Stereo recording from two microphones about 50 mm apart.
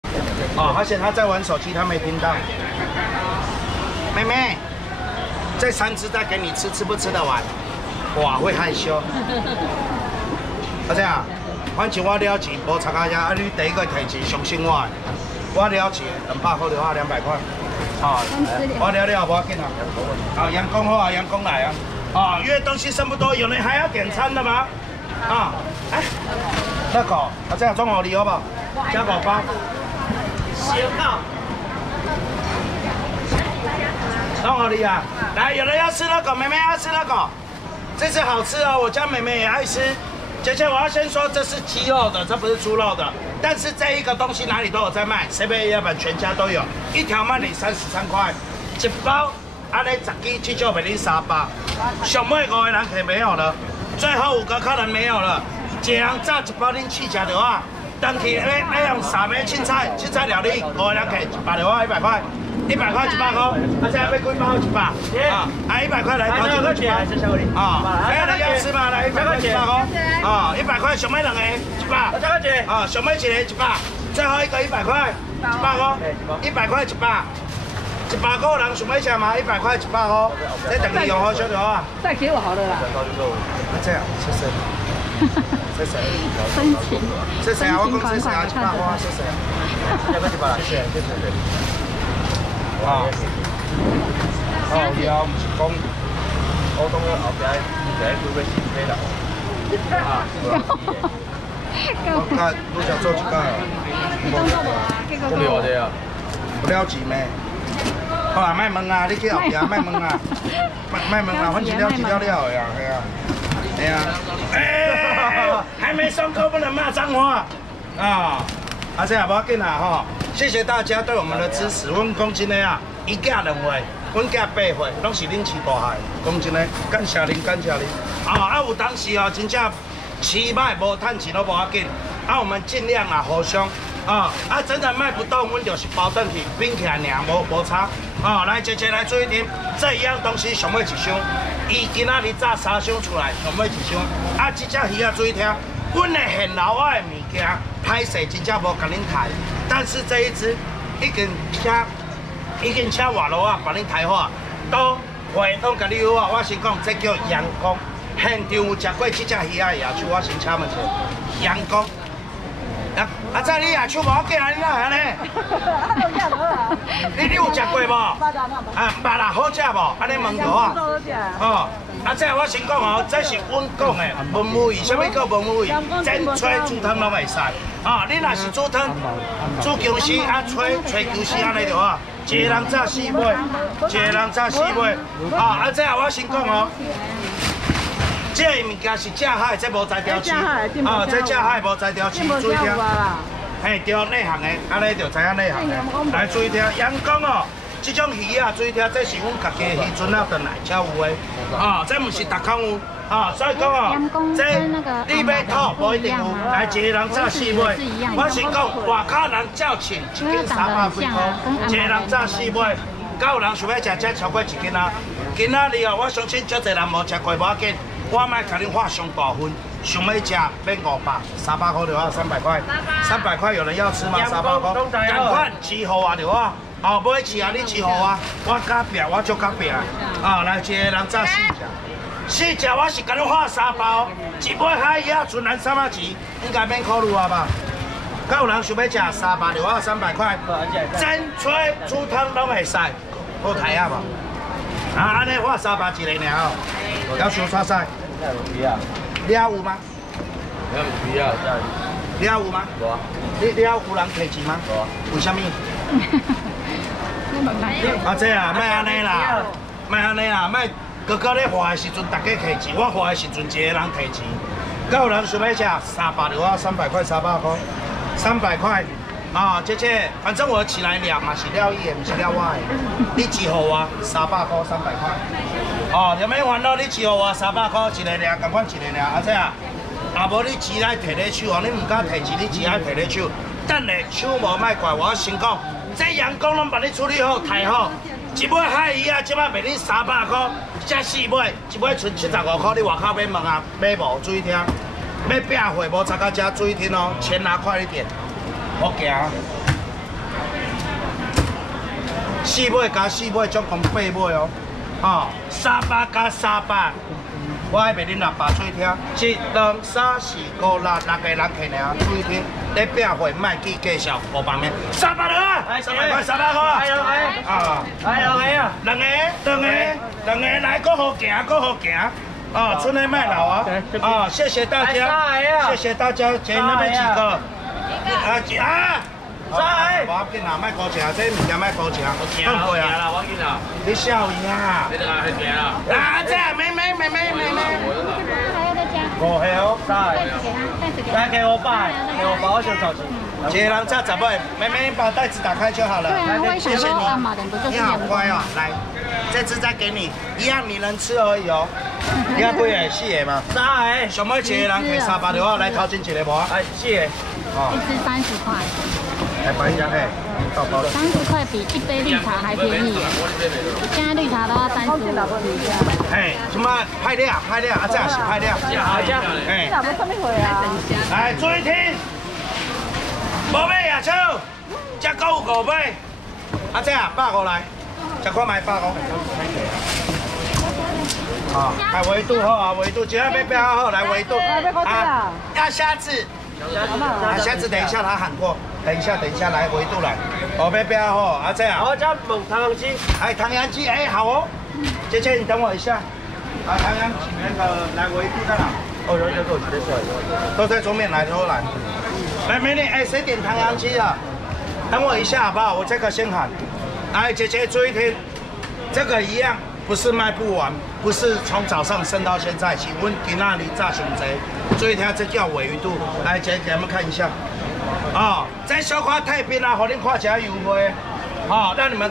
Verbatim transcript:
哦，而且他在玩手机，他没听到。妹妹，这三只再给你吃，吃不吃得完？哇，会害羞。阿姐啊，反正我了钱无差价呀，啊，你第一个提钱相信我，我了钱两百块的话两百块。好，我了了，我紧啊。好，阳光好啊，阳光来啊。啊，因为东西剩不多，有人还要点餐的吗？啊，哎，那个，阿姐装好你好不好？加宝包。小号。装好你啊！来，有人要吃那个，妹妹要吃那个，这次好吃哦，我家妹妹也爱吃。姐姐，我要先说，这是鸡肉的，这不是猪肉的。但是这一个东西哪里都有在卖 ，seven eleven全家都有，一条卖你三十三块，一包安尼十支至少卖你三百。上尾五个人可没有了，最后五个客人没有了，一人炸一包恁试食就好。当去咧咧用三个凊彩，凊彩料理，五个人给一百就好，一百块，一百块一百块，啊，现在要几包一百？啊，啊一百块来，头几个钱？啊，哎，来要吃嘛，来一百块一百块，啊，一百块上尾两个一百，多少钱？啊，上尾一个一百，最后一个一百块，一百块，一百块一百，一百个人上尾吃嘛，一百块一百块，这等于用好少就好啊。再给我好了啦。啊，这样，谢谢。谢谢。深情。谢谢啊，我讲谢谢啊，一百块，谢谢。要不一百？谢谢，谢谢。啊，啊，了，唔是讲普通的后壁第一句要新批啦。啊，我甲拄则做一间，无没有的啊，不了钱咩？好啊，卖问啊，你去后壁卖问啊，卖卖问啊，反正了钱了了的呀，系啊，系啊。哎，还没上课不能骂脏话啊！啊，这也无要紧啊吼。谢谢大家对我们的支持。阮讲真的啊，一家两岁，阮家八岁，拢是恁饲大汉。讲真的，感谢恁，感谢恁。啊，啊有当时哦，真正饲歹无趁钱都无要紧。啊，我们尽量啊，互相啊啊，真的卖不动，阮就是包转去，冰起来尔，无无差。啊，来姐姐来注意点，这一样东西上尾一箱，伊今仔日炸三箱出来，上尾一箱。啊，这只鱼啊，注意听，阮的现老外的物件，歹势真正无甲恁抬。但是这一只已经车已经车外路啊，把恁抬好，都回拢甲你好啊！我先讲，这叫阳光。现场有食过这只鱼啊，野手我先请问一下，阳光。啊，啊，在你野手无要紧啊，你哪会安尼？你你有食过无？啊，捌啦，好食无？安尼问就好。哦，啊，这我先讲哦，这是阮讲的文武鱼，什么叫文武鱼？煎、炊、煮汤拢会使。啊，你若是煮汤、煮姜丝啊，炊炊姜丝安尼就好。一个人炸四尾，一个人炸四尾。啊，啊，这我先讲哦。这个物件是假海，这无在条刺。啊，这假海无在条刺，注意听。嘿，对，内行的，安尼就知影内行的。来注意听，阳光哦，这种鱼啊，注意听，这是阮家己的鱼船啊，转来才有的。啊，这毋是逐空有。啊，所以讲哦，这你要套无一定有。来，一个人炸四尾。我先讲，外口人照称一斤三百几块，一个人炸四尾。敢有人想要食，才超过一斤啊！今仔日哦，我相信足侪人无食过，无要紧。 我买给你画上大份，想要吃变五百，三百块就好，三百块，三百块有人要吃吗？三百块，赶快集合啊，对吧？哦，买吃啊，你集合啊，我较拼，我足较拼啊！啊，来，一个人炸四只，四只我是给你画三包，一杯海鸭纯蓝三百钱，应该免考虑啊吧？敢有人想要吃三百就好，三百块，蒸、吹、煮汤拢会使，好睇啊嘛？啊，安尼画三百一个尔哦，要小炒菜。你还有吗？不要，你还有吗？有啊。你你还有人提钱吗？有啊。为什么？啊，这啊，莫安尼啦，莫安尼啦，莫哥哥咧画的时阵，大家提钱，我画的时阵一个人提钱。敢有人想要吃三百就好，三百块，三百块，三百块。啊，姐姐，反正我起来量嘛是了伊的，不是了我的。你集合我三百块，三百块。哦，有免烦恼，你集合我三百块一个量，共款一个量。阿姐啊，啊无你钱来摕咧手哦，你唔敢摕钱，你钱爱摕咧手。等下手无卖怪我先讲，这员工拢帮你处理好、抬好。一尾海鱼啊，即摆卖你三百块，才四尾，一尾剩七十五块，你外口免问啊，买无注意听。要拼货无插到遮，注意听哦，钱拿快一点。好行，四尾加四尾，总共八尾哦。哦，三百加三百，我爱卖恁六百，注意听。一、两、三、四、五、六，六个人客尔，注意听。你拼货卖记介绍五百面，三百了，三百块，三百块。哎两个，啊，哎两个啊，两个，两个，两个来，搁好行，搁好行。啊，村内卖老啊！啊，谢谢大家，谢谢大家，前那边几个。啊啊！在，我紧啊，卖高价，这物件卖高价，更贵啊！我紧啊，你笑伊啊！你啊，系平啊！啊，这妹妹妹妹妹妹，五岁哦，在，来给我摆，给我摆，我先找钱。一个人才十尾，妹妹把袋子打开就好了。来，谢谢你，你好乖哦。来，这次再给你，一样你能吃而已哦。你看几个？四个嘛。三个。上尾一个人给三百就好，来头前一个无？哎，四个。哦。一支三十块。来摆一下嘿，到包了。三十块比一杯绿茶还便宜耶！现在绿茶都要三十五。哎，什么派料？派料啊，这也是派料。好家伙！哎。你哪要什么货啊？来，注意听。无买野草，才够有五买。啊，这啊，百五来，食看卖百五。啊，来维度好啊，维度，今天要标好，来维度。啊，要虾子。啊，虾子，等一下他喊过，等一下，等一下来维度来。哦，要标好，啊这样。我叫蒙唐扬鸡。哎，唐扬鸡，哎好哦。姐姐，你等我一下。啊，唐扬鸡那个来维度在哪？哦，有有有，直接出来。都在桌面来，都来。来，美女，哎，谁点唐扬鸡啊？等我一下好不好？我这个先喊。来，姐姐注意听，这个一样，不是卖不完，不是从早上升到现在，是阮今仔日炸上济。注意听，这叫尾鱼肚。来，姐给我们看一下。哦，这小可太平啊，给恁看起来优惠。哦，让你们。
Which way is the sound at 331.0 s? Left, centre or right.
Centre.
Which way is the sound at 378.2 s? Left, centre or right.
Centre.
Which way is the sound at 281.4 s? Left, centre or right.
Centre.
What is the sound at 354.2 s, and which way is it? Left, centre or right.
Speech, centre.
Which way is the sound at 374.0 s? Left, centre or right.
Centre.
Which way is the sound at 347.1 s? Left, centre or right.
Centre.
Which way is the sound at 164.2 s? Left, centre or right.
Centre.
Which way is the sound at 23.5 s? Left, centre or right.
Centre.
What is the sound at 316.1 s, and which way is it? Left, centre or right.
Speech, centre.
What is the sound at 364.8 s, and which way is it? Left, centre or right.
Speech, right.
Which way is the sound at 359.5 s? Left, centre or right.
Right.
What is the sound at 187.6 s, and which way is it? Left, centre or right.
Speech, centre.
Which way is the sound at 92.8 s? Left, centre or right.
Centre.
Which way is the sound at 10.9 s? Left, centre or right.
Centre.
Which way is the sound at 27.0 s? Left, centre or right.
Right.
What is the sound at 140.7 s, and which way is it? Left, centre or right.
Speech, centre.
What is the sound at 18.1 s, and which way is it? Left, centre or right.
Speech, centre.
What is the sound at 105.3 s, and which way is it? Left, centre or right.
Speech, centre.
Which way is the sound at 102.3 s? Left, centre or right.
Centre.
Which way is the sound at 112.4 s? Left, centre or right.
Centre.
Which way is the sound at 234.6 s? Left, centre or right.
Right.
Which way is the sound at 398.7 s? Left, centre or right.
Right.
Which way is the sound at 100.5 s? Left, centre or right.
Centre.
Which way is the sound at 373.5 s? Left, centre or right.
Right.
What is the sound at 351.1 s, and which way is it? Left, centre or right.
Speech, centre.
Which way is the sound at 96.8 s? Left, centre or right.
Centre.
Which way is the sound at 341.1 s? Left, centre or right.
Right.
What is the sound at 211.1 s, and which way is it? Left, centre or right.
A man's voice, centre.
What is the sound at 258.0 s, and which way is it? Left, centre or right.
Speech, centre.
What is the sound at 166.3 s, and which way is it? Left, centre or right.
A man's voice, centre.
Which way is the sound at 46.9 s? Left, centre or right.
Centre.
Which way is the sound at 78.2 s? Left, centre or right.
Centre.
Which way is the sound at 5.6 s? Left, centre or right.
Centre.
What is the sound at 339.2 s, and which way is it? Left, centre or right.
Speech, right.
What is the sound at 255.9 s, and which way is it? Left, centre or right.
A man's voice, right.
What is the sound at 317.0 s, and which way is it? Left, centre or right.
A man's voice, centre.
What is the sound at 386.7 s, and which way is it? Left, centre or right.
Speech, right.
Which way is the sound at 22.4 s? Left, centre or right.
Centre.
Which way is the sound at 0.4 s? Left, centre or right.
Centre.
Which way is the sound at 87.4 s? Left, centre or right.
Centre.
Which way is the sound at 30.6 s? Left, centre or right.
Centre.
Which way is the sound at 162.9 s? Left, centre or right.
Centre.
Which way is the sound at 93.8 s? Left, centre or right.
Centre.